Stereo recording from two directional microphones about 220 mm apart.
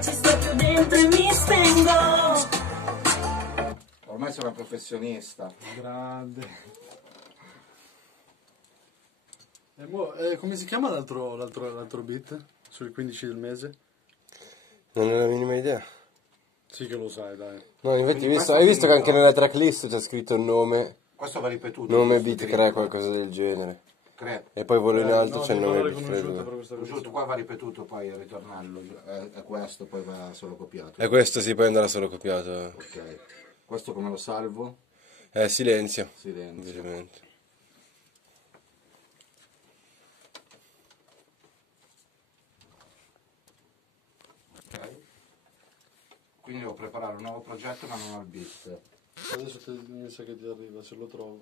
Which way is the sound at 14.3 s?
15° right (ahead or behind).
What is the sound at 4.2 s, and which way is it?
Speech, centre (ahead or behind).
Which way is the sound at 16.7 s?
5° right (ahead or behind).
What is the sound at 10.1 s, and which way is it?
Speech, 15° right (ahead or behind).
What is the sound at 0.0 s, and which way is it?
Music, 10° right (ahead or behind).